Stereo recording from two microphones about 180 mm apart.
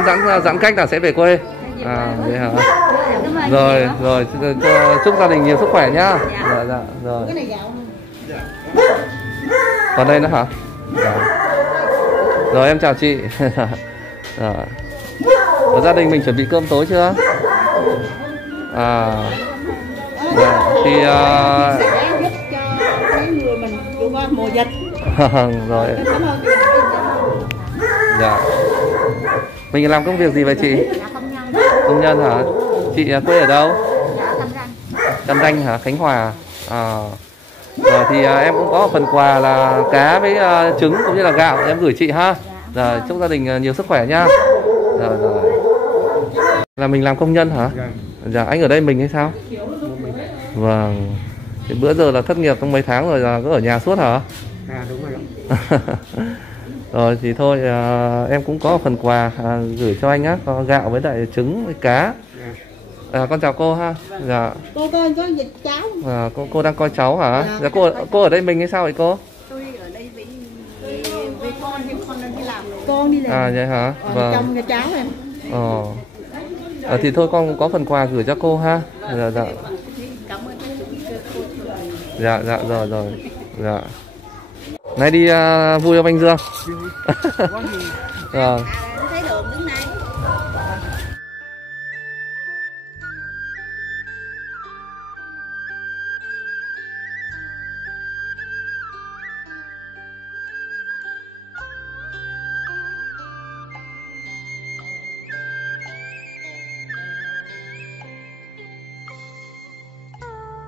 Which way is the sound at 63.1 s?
Centre (ahead or behind).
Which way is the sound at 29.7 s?
10° right (ahead or behind).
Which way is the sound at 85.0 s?
20° right (ahead or behind).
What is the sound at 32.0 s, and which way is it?
A man's voice, 5° right (ahead or behind).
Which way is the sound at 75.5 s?
15° right (ahead or behind).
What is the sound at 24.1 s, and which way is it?
Speech, 35° right (ahead or behind).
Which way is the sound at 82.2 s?
5° right (ahead or behind).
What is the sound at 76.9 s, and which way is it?
Speech, 15° right (ahead or behind).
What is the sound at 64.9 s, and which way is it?
A woman's voice, 45° left (ahead or behind).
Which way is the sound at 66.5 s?
10° right (ahead or behind).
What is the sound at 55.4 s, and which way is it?
Speech, centre (ahead or behind).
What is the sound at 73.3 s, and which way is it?
Speech, 10° right (ahead or behind).